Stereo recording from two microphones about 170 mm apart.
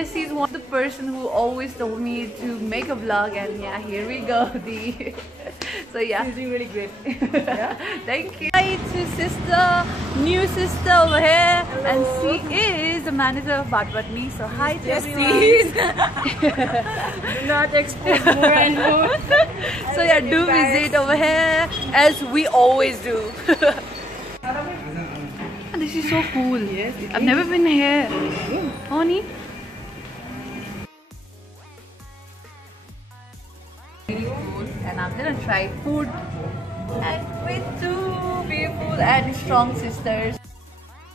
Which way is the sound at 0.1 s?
Centre (ahead or behind).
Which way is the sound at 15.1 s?
20° right (ahead or behind).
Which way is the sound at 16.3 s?
5° left (ahead or behind).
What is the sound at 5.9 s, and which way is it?
Speech, centre (ahead or behind).